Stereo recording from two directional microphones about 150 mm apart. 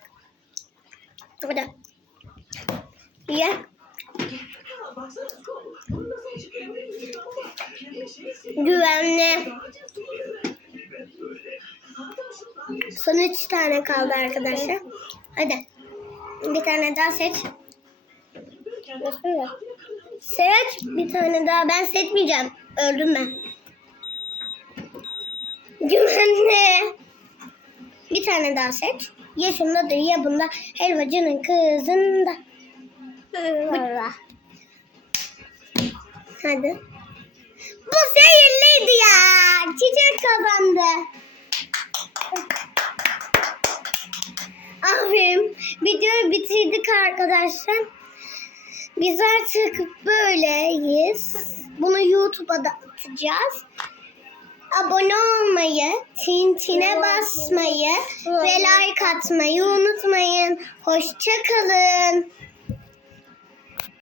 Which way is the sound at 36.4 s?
10° right (ahead or behind).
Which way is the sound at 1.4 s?
5° right (ahead or behind).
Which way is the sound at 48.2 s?
15° right (ahead or behind).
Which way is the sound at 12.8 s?
15° right (ahead or behind).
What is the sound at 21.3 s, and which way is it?
A child's voice, 10° right (ahead or behind).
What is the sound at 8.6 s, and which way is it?
A woman's voice, 10° right (ahead or behind).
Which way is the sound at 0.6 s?
5° left (ahead or behind).